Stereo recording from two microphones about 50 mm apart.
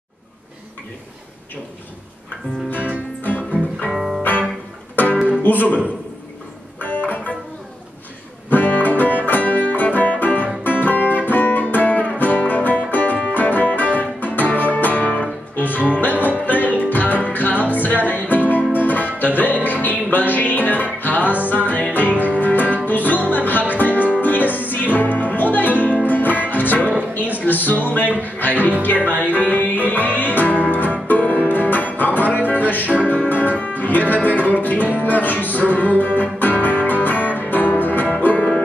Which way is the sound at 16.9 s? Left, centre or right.
Left.